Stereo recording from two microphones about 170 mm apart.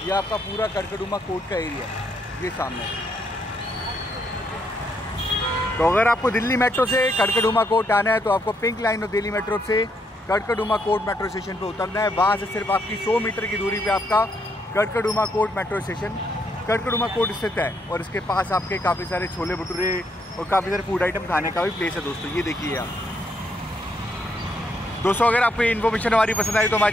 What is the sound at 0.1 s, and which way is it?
Speech, 20° left (ahead or behind).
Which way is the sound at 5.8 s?
10° left (ahead or behind).